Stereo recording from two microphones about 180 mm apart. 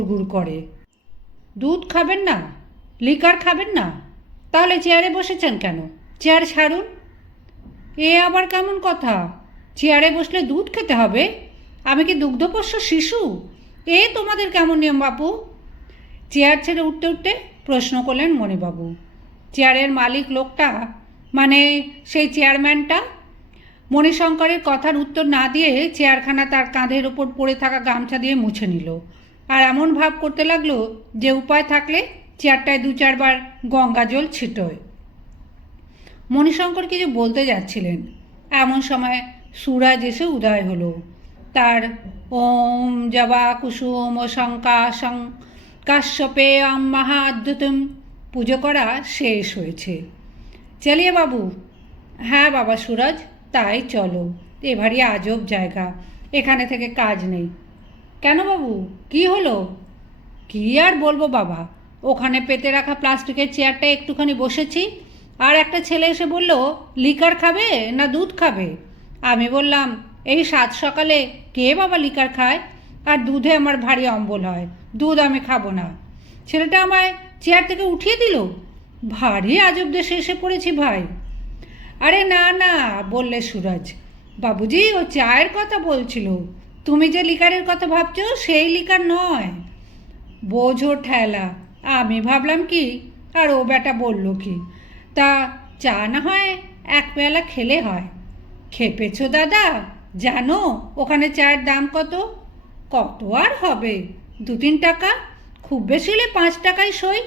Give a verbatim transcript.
গুড় করে। দুধ খাবেন না, লিকার খাবেন না, তাহলে চেয়ারে বসেছেন কেন? চেয়ার ছাড়ুন। এ আবার কেমন কথা? চেয়ারে বসলে দুধ খেতে হবে? আমি কি দুগ্ধপোষ্য শিশু? এ তোমাদের কেমন নিয়ম বাপু? চেয়ার ছেড়ে উঠতে উঠতে প্রশ্ন করলেন মণিবাবু। চেয়ারের মালিক লোকটা, মানে সেই চেয়ারম্যানটা, মণিশঙ্করের কথার উত্তর না দিয়ে চেয়ারখানা তার কাঁধের ওপর পড়ে থাকা গামছা দিয়ে মুছে নিল, আর এমন ভাব করতে লাগলো যে উপায় থাকলে চেয়ারটায় দু চারবার গঙ্গা জল ছিটোয়। মণিশঙ্কর কিছু বলতে যাচ্ছিলেন, এমন সময় সুরাজ এসে উদয় হলো। তার ওম জবা কুসুম ও শঙ্কাশং কাশ্যপে আম মহাদ্যুতম পুজো করা শেষ হয়েছে। চালিয়ে বাবু? হ্যাঁ বাবা সুরাজ, তাই চলো। এ ভারী আজব জায়গা, এখানে থেকে কাজ নেই। কেন বাবু, কি হলো? কি আর বলবো বাবা, ওখানে পেতে রাখা প্লাস্টিকের চেয়ারটা একটুখানি বসেছি, আর একটা ছেলে এসে বলল লিকার খাবে না দুধ খাবে। আমি বললাম এই সাত সকালে কে বাবা লিকার খায়, আর দুধে আমার ভারী অম্বল হয়, দুধ আমি খাবো না। ছেলেটা আমায় চেয়ার থেকে উঠিয়ে দিল। ভারী আজব দেশে এসে পড়েছি ভাই। আরে না না, বললে সুরাজ, বাবুজি ও চায়ের কথা বলছিল, তুমি যে লিকারের কথা ভাবছো সেই লিকার নয়। বোঝো ঠেলা, আমি ভাবলাম কি, আর ও বেটা বলল কি। তা চা না হয় এক পেয়ালা খেলে হয়। খেপেছো দাদা? জানো ওখানে চায়ের দাম কত? কত আর হবে, দু তিন টাকা, খুব বেশি হলে পাঁচ টাকায় সই।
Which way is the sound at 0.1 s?
45° right (ahead or behind).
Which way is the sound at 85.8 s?
40° right (ahead or behind).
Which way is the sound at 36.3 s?
40° right (ahead or behind).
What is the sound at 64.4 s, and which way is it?
A woman's voice, 35° right (ahead or behind).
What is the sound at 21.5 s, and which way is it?
A woman's voice, 40° right (ahead or behind).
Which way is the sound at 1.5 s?
35° right (ahead or behind).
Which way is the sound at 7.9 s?
40° right (ahead or behind).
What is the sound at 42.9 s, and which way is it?
A woman's voice, 35° right (ahead or behind).